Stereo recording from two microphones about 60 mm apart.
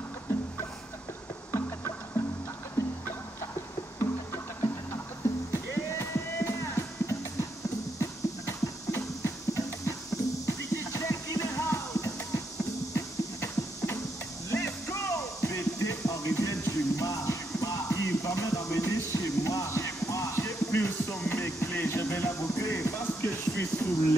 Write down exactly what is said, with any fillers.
Il va me ramener chez moi. J'ai plus son mec clé, je vais la boucler parce que je suis sous les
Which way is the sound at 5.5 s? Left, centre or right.
Left.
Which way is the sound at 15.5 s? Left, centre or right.
Left.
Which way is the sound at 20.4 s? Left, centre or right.
Left.